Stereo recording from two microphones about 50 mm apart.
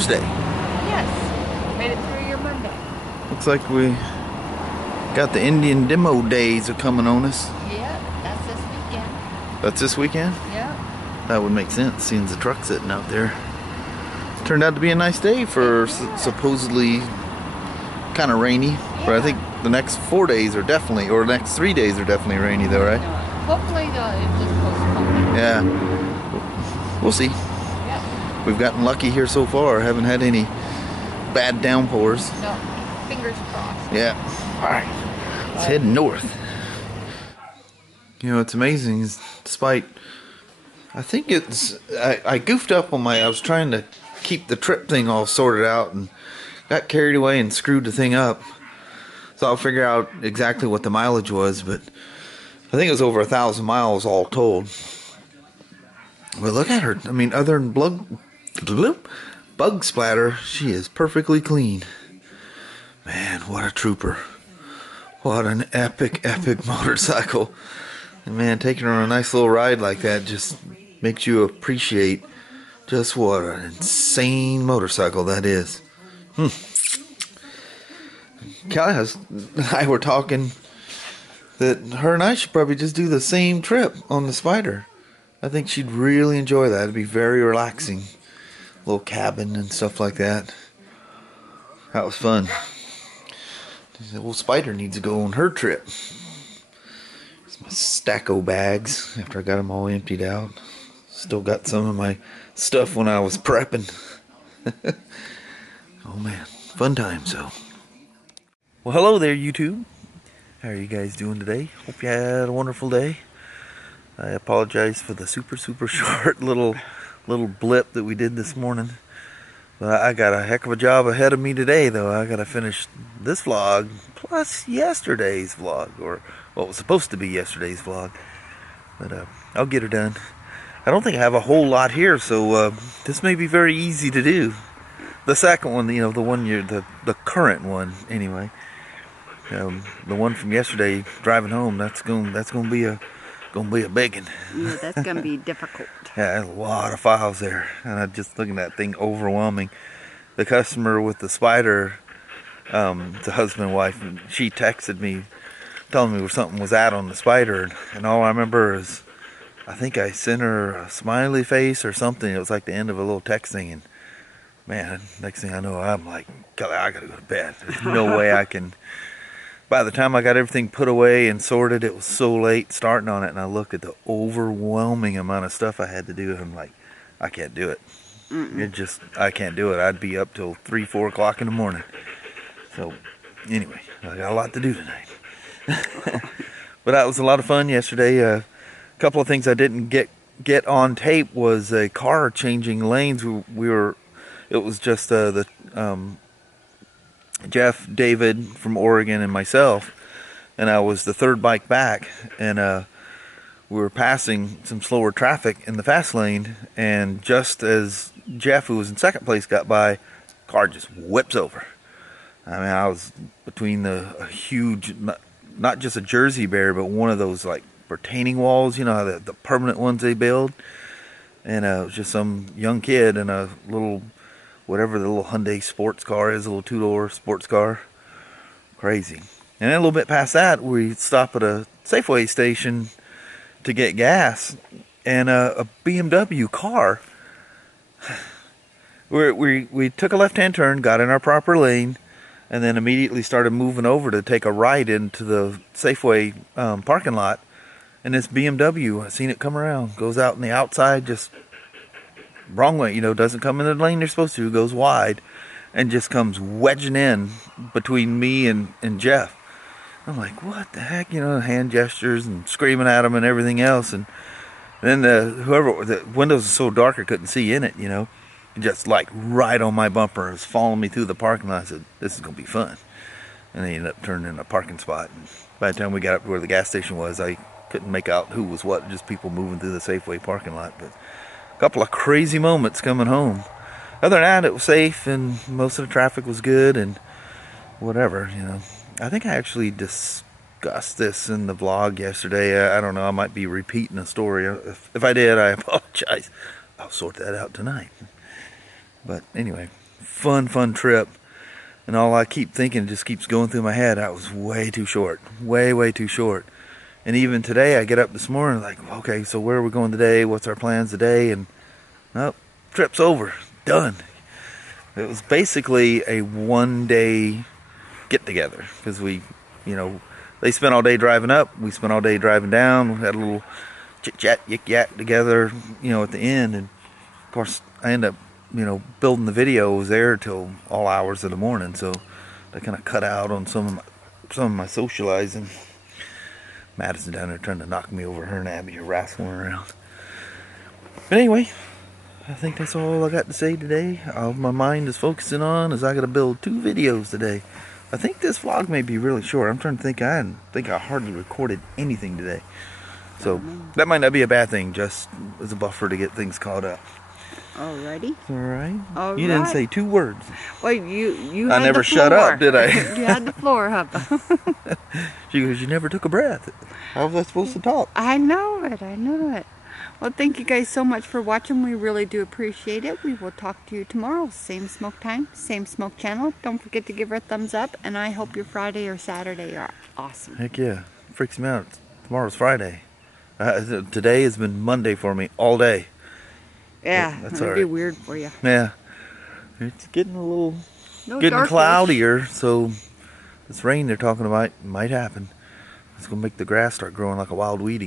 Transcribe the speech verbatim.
Day. Yes, made it through your Monday. Looks like we got the Indian demo days are coming on us. Yeah, that's this weekend. That's this weekend? Yeah. That would make sense, seeing the truck sitting out there. Turned out to be a nice day for yeah. supposedly kind of rainy, yeah. but I think the next four days are definitely, or the next three days are definitely rainy though, right? No. Hopefully they'll just postpone. Yeah, we'll see. We've gotten lucky here so far. Haven't had any bad downpours. No. Fingers crossed. Yeah. All right. Let's head north. You know, it's amazing. Despite, I think it's, I, I goofed up on my, I was trying to keep the trip thing all sorted out and got carried away and screwed the thing up. So I'll figure out exactly what the mileage was, but I think it was over a thousand miles all told. But look at her. I mean, other than bug, bug splatter, she is perfectly clean. Man, what a trooper. What an epic, epic motorcycle. And man, taking her on a nice little ride like that just makes you appreciate just what an insane motorcycle that is. Hmm. Callie has, and I were talking that her and I should probably just do the same trip on the Spider. I think she'd really enjoy that. It'd be very relaxing. Little cabin and stuff like that. That was fun. The old Spider needs to go on her trip. It's my Stacko bags after I got them all emptied out. Still got some of my stuff when I was prepping. Oh man, fun time, so. Well, hello there, YouTube. How are you guys doing today? Hope you had a wonderful day. I apologize for the super super short little little blip that we did this morning, but I got a heck of a job ahead of me today though. I gotta finish this vlog plus yesterday's vlog, or what was supposed to be yesterday's vlog, but uh, I'll get her done. I don't think I have a whole lot here, so uh, this may be very easy to do. The second one, you know, the one you're the the current one anyway. Um, the one from yesterday driving home, that's going that's going to be a Gonna be a biggin. Yeah, that's gonna be difficult. Yeah, a lot of files there, and I'm just looking at that thing overwhelming. The customer with the Spider, um, the husband and wife, and she texted me, telling me where something was at on the Spider, and all I remember is, I think I sent her a smiley face or something. It was like the end of a little text thing, and man, next thing I know, I'm like, Kelly, I gotta go to bed. There's no way I can. By the time I got everything put away and sorted, it was so late starting on it, and I looked at the overwhelming amount of stuff I had to do, and I'm like, I can't do it. Mm-mm. It just, I can't do it. I'd be up till three, four o'clock in the morning. So, anyway, I got a lot to do tonight. But that was a lot of fun yesterday. A uh, couple of things I didn't get get on tape was a car changing lanes. We, we were, it was just uh, the. Um, Jeff, David from Oregon, and myself, and I was the third bike back, and uh, we were passing some slower traffic in the fast lane, and just as Jeff, who was in second place, got by, car just whips over. I mean, I was between the huge, not, not just a Jersey bear, but one of those like retaining walls, you know, the, the permanent ones they build. And uh, it was just some young kid in a little, whatever the little Hyundai sports car is, a little two-door sports car. Crazy. And then a little bit past that, we stop at a Safeway station to get gas, and uh, a B M W car. we we we took a left-hand turn, got in our proper lane, and then immediately started moving over to take a right into the Safeway um, parking lot. And this B M W, I seen it come around, goes out on the outside, just wrong way, you know, doesn't come in the lane they're supposed to, goes wide, and just comes wedging in between me and, and Jeff. I'm like, what the heck, you know, hand gestures and screaming at him and everything else. And then the, whoever, the windows are so dark I couldn't see in it, you know, just like right on my bumper. It was following me through the parking lot. I said, this is going to be fun. And they ended up turning in a parking spot. And by the time we got up to where the gas station was, I couldn't make out who was what, just people moving through the Safeway parking lot. But a couple of crazy moments coming home. Other than that, it was safe, and most of the traffic was good, and whatever, you know. I think I actually discussed this in the vlog yesterday. I, I don't know, I might be repeating a story. If, if I did, I apologize. I'll sort that out tonight. But anyway, fun, fun trip. And all I keep thinking just keeps going through my head. I was way too short. Way, way too short. And even today, I get up this morning like, okay, so where are we going today? What's our plans today? And, oh, trip's over. Done. It was basically a one-day get-together. Because we, you know, they spent all day driving up. We spent all day driving down. We had a little chit-chat, yik-yak together, you know, at the end. And, of course, I ended up, you know, building the video. I was there till all hours of the morning. So, I kind of cut out on some of my, some of my socializing. Madison down there trying to knock me over, her and Abby are wrestling around. But anyway, I think that's all I got to say today. All my mind is focusing on is I got to build two videos today. I think this vlog may be really short. I'm trying to think. I think I hardly recorded anything today. So that might not be a bad thing, just as a buffer to get things caught up. Alrighty. Alright. All you right. Didn't say two words. Well, you, you I had never the floor. Shut up, did I? You had the floor, Hubba. She goes, you never took a breath. How was I supposed to talk? I know it. I know it. Well, thank you guys so much for watching. We really do appreciate it. We will talk to you tomorrow. Same smoke time, same smoke channel. Don't forget to give her a thumbs up. And I hope your Friday or Saturday are awesome. Heck yeah. Freaks me out. Tomorrow's Friday. Uh, today has been Monday for me all day. Yeah, that's that'd be weird for you. Yeah, it's getting a little, no getting cloudier, so this rain they're talking about might happen. It's gonna make the grass start growing like a wild weed.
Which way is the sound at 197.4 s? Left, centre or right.
Centre.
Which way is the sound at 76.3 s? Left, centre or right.
Centre.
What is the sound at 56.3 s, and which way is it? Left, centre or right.
Speech, centre.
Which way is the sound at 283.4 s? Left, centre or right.
Centre.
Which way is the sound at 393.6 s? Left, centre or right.
Centre.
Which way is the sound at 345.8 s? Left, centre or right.
Centre.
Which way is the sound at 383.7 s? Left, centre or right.
Centre.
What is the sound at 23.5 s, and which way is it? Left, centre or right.
Speech, centre.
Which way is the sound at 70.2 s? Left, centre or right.
Centre.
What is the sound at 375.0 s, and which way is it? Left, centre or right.
A woman's voice, centre.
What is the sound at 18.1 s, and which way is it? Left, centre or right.
Speech, centre.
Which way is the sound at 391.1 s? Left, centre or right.
Centre.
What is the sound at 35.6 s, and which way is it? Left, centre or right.
Speech, left.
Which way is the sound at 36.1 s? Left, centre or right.
Left.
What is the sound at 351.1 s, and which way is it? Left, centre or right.
Speech, centre.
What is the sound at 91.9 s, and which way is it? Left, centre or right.
Speech, centre.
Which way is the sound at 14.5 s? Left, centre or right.
Centre.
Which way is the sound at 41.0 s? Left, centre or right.
Centre.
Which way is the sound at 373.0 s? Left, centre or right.
Centre.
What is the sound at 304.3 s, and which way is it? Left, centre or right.
Speech, centre.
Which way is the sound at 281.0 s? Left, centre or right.
Centre.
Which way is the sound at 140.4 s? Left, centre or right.
Centre.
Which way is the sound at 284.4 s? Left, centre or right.
Centre.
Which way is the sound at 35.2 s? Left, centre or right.
Left.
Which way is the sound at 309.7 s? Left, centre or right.
Centre.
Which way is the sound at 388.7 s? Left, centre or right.
Centre.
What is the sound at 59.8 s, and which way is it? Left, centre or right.
Speech, centre.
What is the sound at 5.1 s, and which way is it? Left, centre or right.
Speech, centre.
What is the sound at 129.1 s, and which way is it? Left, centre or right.
Speech, centre.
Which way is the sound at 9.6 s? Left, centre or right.
Centre.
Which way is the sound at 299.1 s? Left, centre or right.
Centre.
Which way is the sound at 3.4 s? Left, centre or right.
Centre.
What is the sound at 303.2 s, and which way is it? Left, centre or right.
Speech, centre.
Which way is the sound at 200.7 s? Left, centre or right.
Centre.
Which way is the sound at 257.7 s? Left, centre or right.
Centre.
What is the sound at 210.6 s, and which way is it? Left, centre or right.
Speech, centre.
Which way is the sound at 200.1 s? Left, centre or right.
Right.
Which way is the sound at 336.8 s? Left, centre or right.
Centre.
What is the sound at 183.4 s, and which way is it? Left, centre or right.
A man's voice, centre.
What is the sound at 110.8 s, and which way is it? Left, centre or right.
Speech, centre.